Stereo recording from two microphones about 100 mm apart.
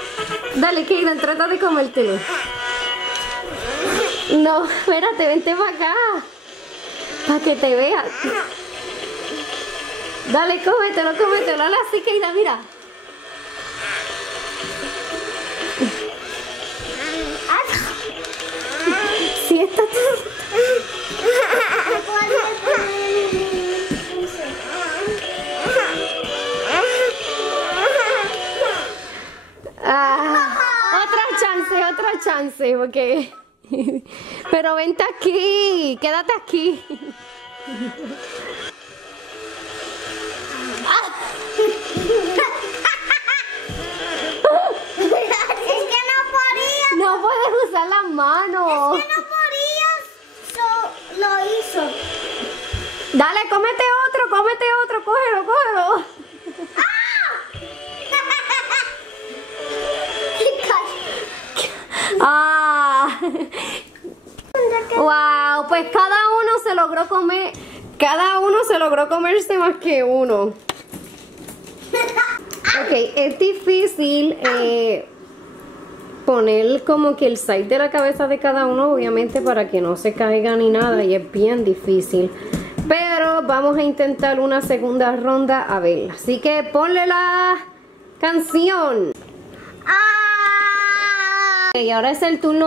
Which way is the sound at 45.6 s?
20° left (ahead or behind).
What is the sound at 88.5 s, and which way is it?
A woman's voice, 35° right (ahead or behind).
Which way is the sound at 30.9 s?
75° right (ahead or behind).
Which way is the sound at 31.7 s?
50° right (ahead or behind).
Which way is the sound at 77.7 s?
20° right (ahead or behind).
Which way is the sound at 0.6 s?
30° right (ahead or behind).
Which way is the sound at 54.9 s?
20° right (ahead or behind).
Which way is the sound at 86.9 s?
45° right (ahead or behind).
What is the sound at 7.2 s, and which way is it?
A woman's voice, 40° right (ahead or behind).